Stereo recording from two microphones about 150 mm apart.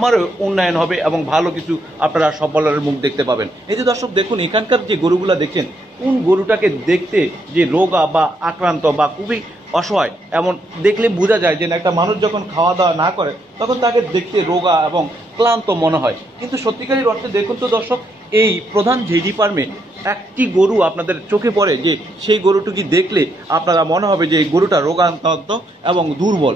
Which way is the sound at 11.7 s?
25° right (ahead or behind).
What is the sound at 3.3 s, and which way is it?
A man's voice, 25° right (ahead or behind).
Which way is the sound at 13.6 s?
25° right (ahead or behind).